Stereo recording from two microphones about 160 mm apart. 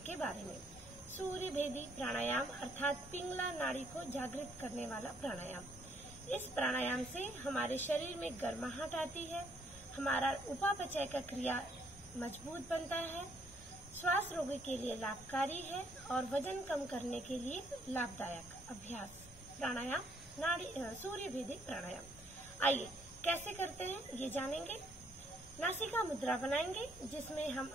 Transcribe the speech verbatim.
के बारे में। सूर्य भेदी प्राणायाम अर्थात पिंगला नाड़ी को जागृत करने वाला प्राणायाम। इस प्राणायाम से हमारे शरीर में गर्माहट आती है, हमारा उपापचय का क्रिया मजबूत बनता है, श्वास रोगी के लिए लाभकारी है और वजन कम करने के लिए लाभदायक अभ्यास प्राणायाम नाड़ी सूर्य भेदी प्राणायाम। आइए कैसे करते हैं ये जानेंगे। नासिका मुद्रा बनाएंगे जिसमें हम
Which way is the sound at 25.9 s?
5° left (ahead or behind).